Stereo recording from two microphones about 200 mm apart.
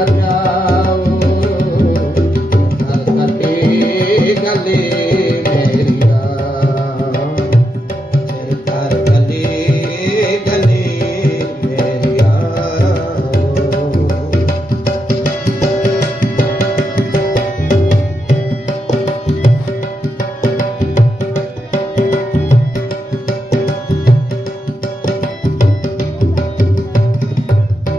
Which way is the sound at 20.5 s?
40° left (ahead or behind).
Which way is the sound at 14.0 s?
45° left (ahead or behind).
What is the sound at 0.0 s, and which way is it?
Music, 45° left (ahead or behind).